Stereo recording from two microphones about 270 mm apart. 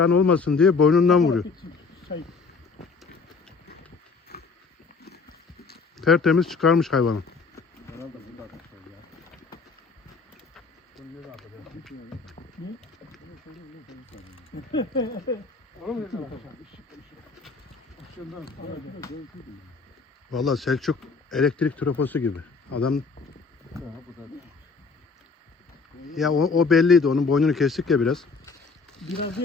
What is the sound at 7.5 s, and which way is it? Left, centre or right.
Wild animals, centre.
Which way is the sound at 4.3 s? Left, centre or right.
Left.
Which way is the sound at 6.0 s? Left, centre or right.
Centre.